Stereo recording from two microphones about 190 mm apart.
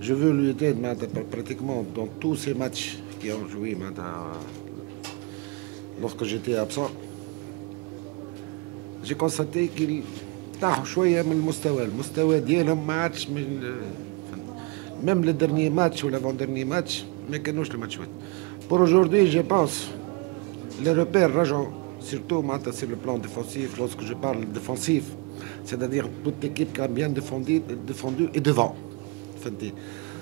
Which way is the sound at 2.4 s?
10° right (ahead or behind).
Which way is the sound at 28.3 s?
15° right (ahead or behind).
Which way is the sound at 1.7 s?
30° right (ahead or behind).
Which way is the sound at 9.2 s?
20° right (ahead or behind).